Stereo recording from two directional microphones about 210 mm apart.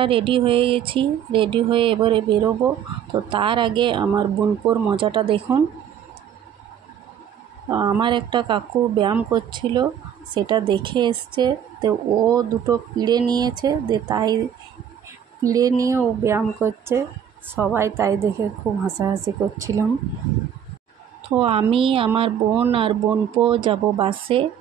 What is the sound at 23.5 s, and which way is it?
Speech, 25° right (ahead or behind).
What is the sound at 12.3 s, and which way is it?
Speech, 20° right (ahead or behind).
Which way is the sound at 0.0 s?
25° right (ahead or behind).